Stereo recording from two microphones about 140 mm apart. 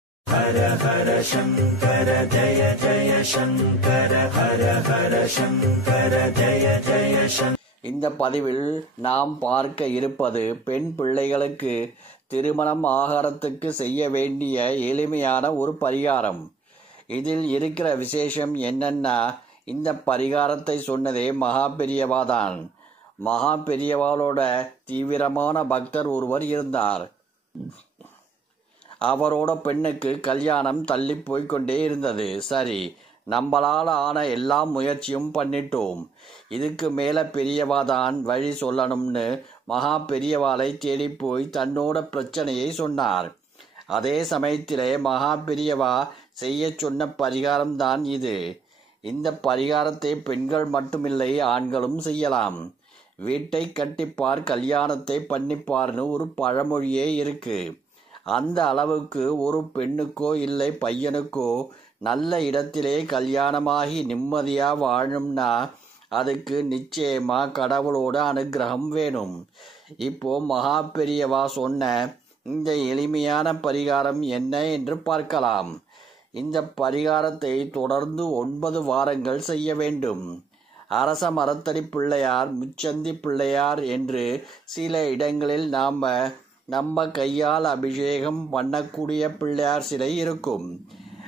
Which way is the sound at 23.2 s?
5° left (ahead or behind).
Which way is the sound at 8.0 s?
40° left (ahead or behind).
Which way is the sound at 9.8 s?
10° left (ahead or behind).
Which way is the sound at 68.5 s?
Centre (ahead or behind).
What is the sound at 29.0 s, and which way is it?
A man's voice, 10° left (ahead or behind).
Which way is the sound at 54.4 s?
5° left (ahead or behind).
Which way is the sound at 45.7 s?
Centre (ahead or behind).